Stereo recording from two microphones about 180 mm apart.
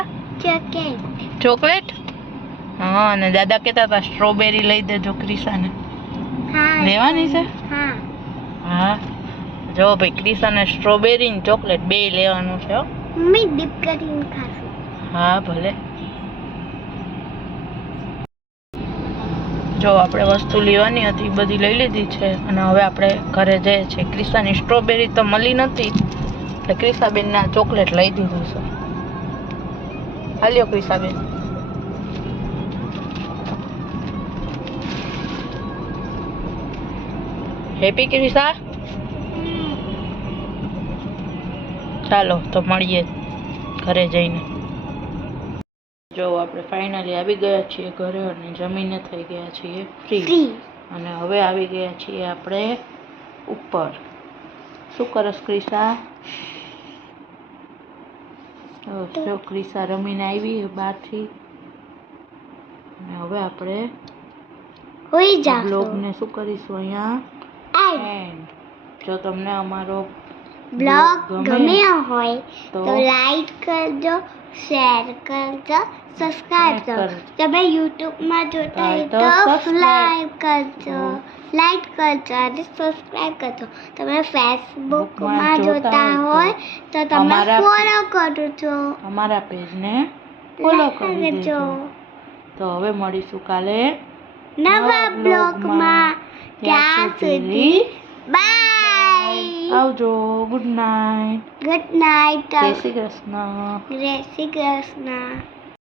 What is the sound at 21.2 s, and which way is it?
Speech, centre (ahead or behind).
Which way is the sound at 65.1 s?
20° left (ahead or behind).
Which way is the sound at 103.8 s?
25° left (ahead or behind).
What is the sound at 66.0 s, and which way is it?
Speech, 15° right (ahead or behind).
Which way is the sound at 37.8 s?
5° right (ahead or behind).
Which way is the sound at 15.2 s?
Centre (ahead or behind).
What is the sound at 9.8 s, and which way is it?
Speech, 5° right (ahead or behind).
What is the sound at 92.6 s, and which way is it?
Speech, 15° right (ahead or behind).